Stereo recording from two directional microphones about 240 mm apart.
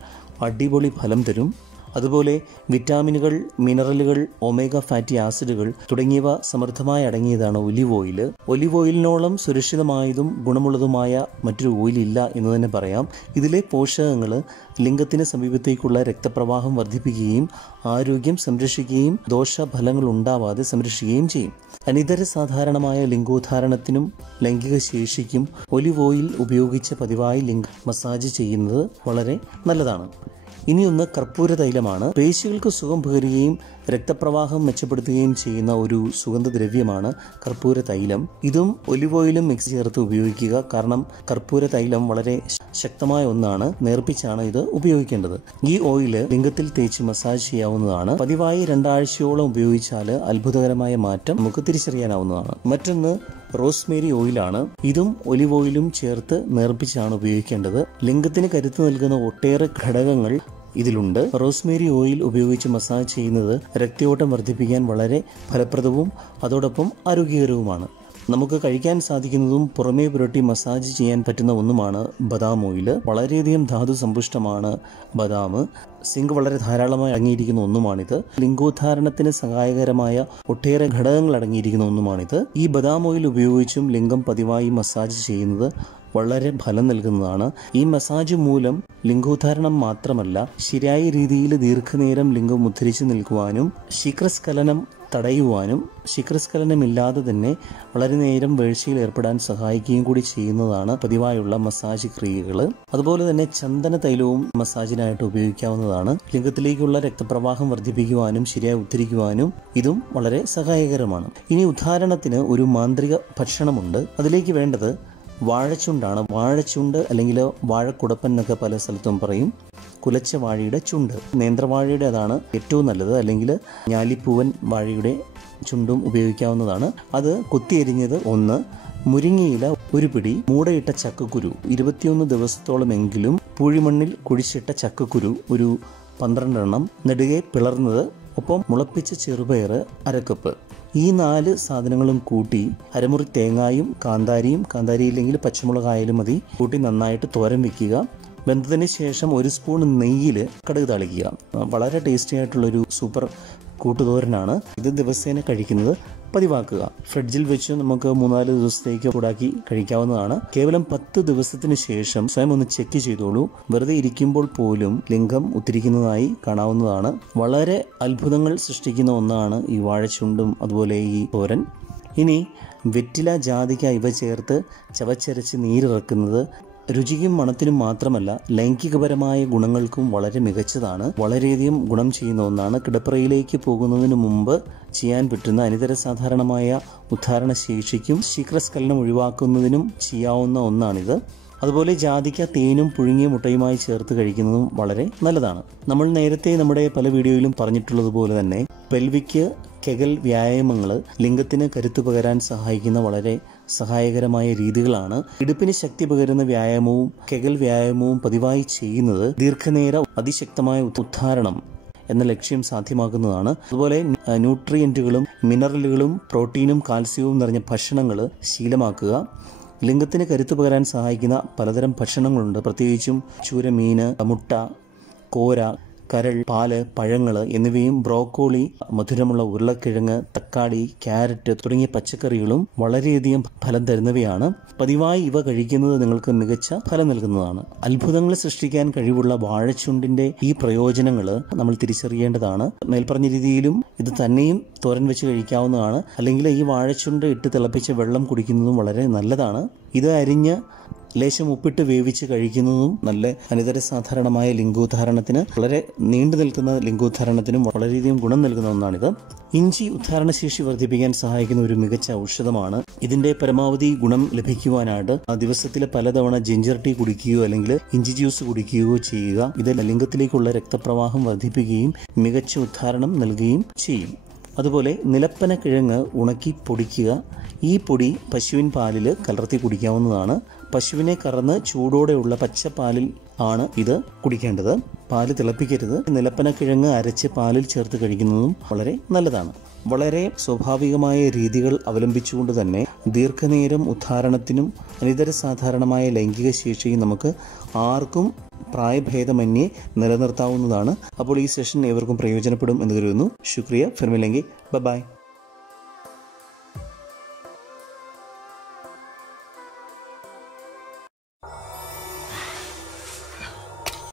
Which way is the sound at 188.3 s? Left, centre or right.
Centre.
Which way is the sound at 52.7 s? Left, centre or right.
Right.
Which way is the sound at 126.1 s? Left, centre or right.
Right.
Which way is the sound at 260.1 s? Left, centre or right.
Right.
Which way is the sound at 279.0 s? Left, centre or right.
Centre.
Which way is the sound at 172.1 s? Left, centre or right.
Right.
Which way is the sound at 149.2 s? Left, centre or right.
Right.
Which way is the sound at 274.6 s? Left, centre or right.
Right.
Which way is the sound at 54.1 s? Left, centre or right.
Centre.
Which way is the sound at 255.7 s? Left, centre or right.
Right.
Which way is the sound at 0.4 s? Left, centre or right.
Centre.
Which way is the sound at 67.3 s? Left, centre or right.
Right.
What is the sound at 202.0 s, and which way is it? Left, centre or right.
Speech, centre.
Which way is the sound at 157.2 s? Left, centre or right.
Right.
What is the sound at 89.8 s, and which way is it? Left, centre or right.
Speech, right.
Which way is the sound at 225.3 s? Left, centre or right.
Centre.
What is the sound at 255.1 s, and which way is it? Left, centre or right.
Speech, right.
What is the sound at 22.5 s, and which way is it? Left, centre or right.
Speech, centre.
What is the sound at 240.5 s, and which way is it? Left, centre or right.
Speech, right.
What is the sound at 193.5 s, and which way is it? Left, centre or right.
Speech, right.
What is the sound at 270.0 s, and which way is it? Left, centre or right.
Speech, centre.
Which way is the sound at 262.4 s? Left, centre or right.
Right.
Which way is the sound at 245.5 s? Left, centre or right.
Right.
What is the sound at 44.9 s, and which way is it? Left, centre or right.
Speech, right.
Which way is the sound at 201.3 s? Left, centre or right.
Right.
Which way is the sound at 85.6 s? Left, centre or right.
Centre.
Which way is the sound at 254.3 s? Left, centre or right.
Right.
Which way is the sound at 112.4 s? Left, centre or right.
Centre.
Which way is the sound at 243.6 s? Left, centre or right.
Right.